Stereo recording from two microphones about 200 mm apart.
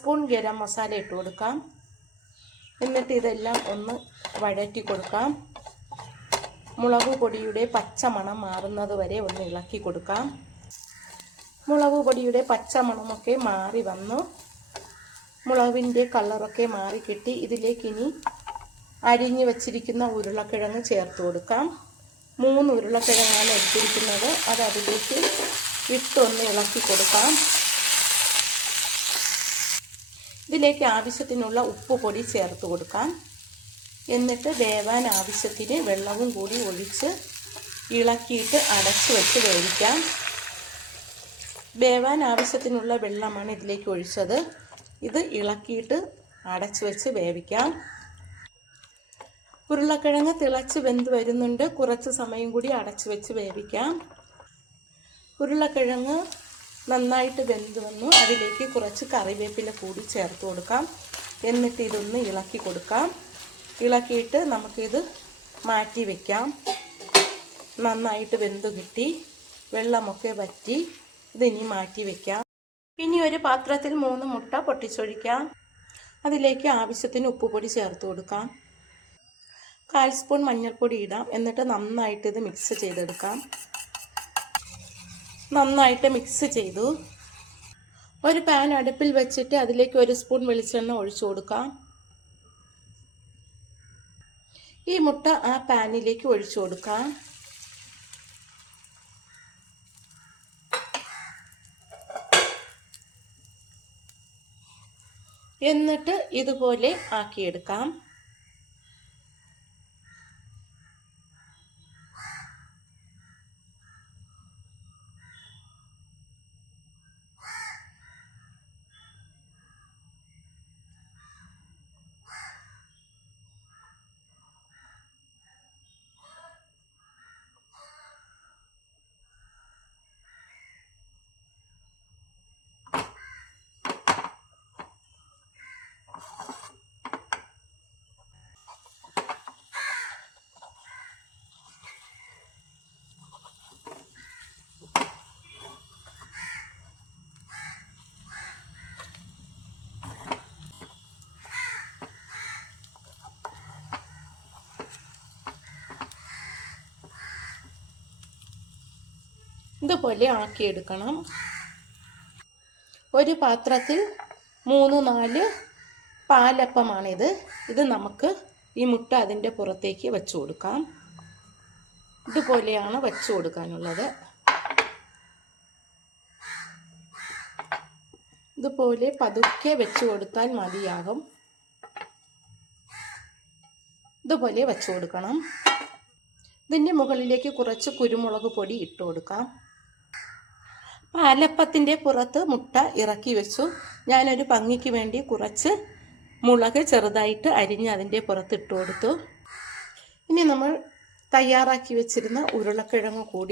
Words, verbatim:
Spoon garam masala ഇട്ട് കൊടുക്കാം. എന്നിട്ട് ഇതെല്ലാം ഒന്ന് വഴറ്റി കൊടുക്കാം. മുളക് പൊടിയുടെ പച്ചമണം മാറുന്നത് വരെ ഒന്ന് ഇളക്കി കൊടുക്കാം. മുളക് പൊടിയുടെ പച്ചമണമൊക്കെ മാറി വന്നു. മുളകിൻ്റെ കളറൊക്കെ മാറി കിട്ടി. ഇതിലേക്ക് ഇനി അരിഞ്ഞു വച്ചിരിക്കുന്ന ഉരുളക്കിഴങ്ങ് ചേർത്ത് കൊടുക്കാം. മൂന്ന് ഉരുളക്കിഴങ്ങാണ് എടുത്തിരിക്കുന്നത്. അത് അതിലേക്ക് ഇട്ടൊന്ന് ഇളക്കി കൊടുക്കാം. ഇതിലേക്ക് ആവശ്യത്തിനുള്ള ഉപ്പ് പൊടി ചേർത്ത് കൊടുക്കാം. എന്നിട്ട് വേവാൻ ആവശ്യത്തിന് വെള്ളവും കൂടി ഒഴിച്ച് ഇളക്കിയിട്ട് അടച്ച് വെച്ച് വേവിക്കാം. വേവാൻ ആവശ്യത്തിനുള്ള വെള്ളമാണ് ഇതിലേക്ക് ഒഴിച്ചത്. ഇത് ഇളക്കിയിട്ട് അടച്ച് വെച്ച് വേവിക്കാം. ഉരുളക്കിഴങ്ങ് തിളച്ച് വെന്ത് വരുന്നുണ്ട്. കുറച്ച് സമയം കൂടി അടച്ച് വെച്ച് വേവിക്കാം. ഉരുളക്കിഴങ്ങ് നന്നായിട്ട് വെന്ത് വന്നു. അതിലേക്ക് കുറച്ച് കറിവേപ്പില കൂടി ചേർത്ത് കൊടുക്കാം. എന്നിട്ട് ഇതൊന്ന് ഇളക്കി കൊടുക്കാം. ഇളക്കിയിട്ട് നമുക്കിത് മാറ്റി വയ്ക്കാം. നന്നായിട്ട് വെന്ത് കിട്ടി. വെള്ളമൊക്കെ വറ്റി. ഇതിനി മാറ്റി വയ്ക്കാം. ഇനി ഒരു പാത്രത്തിൽ മൂന്ന് മുട്ട പൊട്ടിച്ചൊഴിക്കാം. അതിലേക്ക് ആവശ്യത്തിന് ഉപ്പുപൊടി ചേർത്ത് കൊടുക്കാം. കാൽ സ്പൂൺ മഞ്ഞൾപ്പൊടി ഇടാം. എന്നിട്ട് നന്നായിട്ട് ഇത് മിക്സ് ചെയ്തെടുക്കാം. നന്നായിട്ട് മിക്സ് ചെയ്തു. ഒരു പാൻ അടുപ്പിൽ വെച്ചിട്ട് അതിലേക്ക് ഒരു സ്പൂൺ വെളിച്ചെണ്ണ ഒഴിച്ചു കൊടുക്കാം. ഈ മുട്ട ആ പാനിലേക്ക് ഒഴിച്ചു കൊടുക്കാം. എന്നിട്ട് ഇതുപോലെ ആക്കിയെടുക്കാം. ഇതുപോലെ ആക്കിയെടുക്കണം. ഒരു പാത്രത്തിൽ മൂന്ന് നാല് പാലപ്പമാണിത്. ഇത് നമുക്ക് ഈ മുട്ട അതിൻ്റെ പുറത്തേക്ക് വെച്ചു കൊടുക്കാം. ഇതുപോലെയാണ് വെച്ചു കൊടുക്കാനുള്ളത്. ഇതുപോലെ പതുക്കെ വെച്ചു കൊടുത്താൽ മതിയാകും. ഇതുപോലെ വെച്ചു കൊടുക്കണം. ഇതിൻ്റെ മുകളിലേക്ക് കുറച്ച് കുരുമുളക് പൊടി ഇട്ട് കൊടുക്കാം. പാലപ്പത്തിൻ്റെ പുറത്ത് മുട്ട ഇറക്കി വെച്ചു. ഞാനൊരു ഭംഗിക്ക് വേണ്ടി കുറച്ച് മുളക് ചെറുതായിട്ട് അരിഞ്ഞ് അതിൻ്റെ പുറത്ത് ഇട്ട് കൊടുത്തു. ഇനി നമ്മൾ തയ്യാറാക്കി വെച്ചിരുന്ന ഉരുളക്കിഴങ്ങ് കൂടി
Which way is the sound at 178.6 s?
30° right (ahead or behind).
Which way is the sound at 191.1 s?
25° right (ahead or behind).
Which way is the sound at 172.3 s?
40° right (ahead or behind).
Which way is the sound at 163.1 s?
35° right (ahead or behind).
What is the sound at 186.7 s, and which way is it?
Speech, 35° right (ahead or behind).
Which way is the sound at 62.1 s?
20° right (ahead or behind).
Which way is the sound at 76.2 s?
35° right (ahead or behind).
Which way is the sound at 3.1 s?
20° right (ahead or behind).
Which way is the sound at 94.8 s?
40° right (ahead or behind).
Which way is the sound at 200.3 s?
30° right (ahead or behind).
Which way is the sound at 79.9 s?
30° right (ahead or behind).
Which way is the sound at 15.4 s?
25° right (ahead or behind).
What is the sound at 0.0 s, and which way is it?
Speech, 25° right (ahead or behind).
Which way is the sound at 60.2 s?
25° right (ahead or behind).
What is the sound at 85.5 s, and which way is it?
A woman's voice, 25° right (ahead or behind).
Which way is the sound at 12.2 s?
25° right (ahead or behind).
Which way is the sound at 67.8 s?
15° right (ahead or behind).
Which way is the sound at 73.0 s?
Centre (ahead or behind).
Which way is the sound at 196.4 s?
25° right (ahead or behind).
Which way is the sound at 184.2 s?
35° right (ahead or behind).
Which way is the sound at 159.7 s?
30° right (ahead or behind).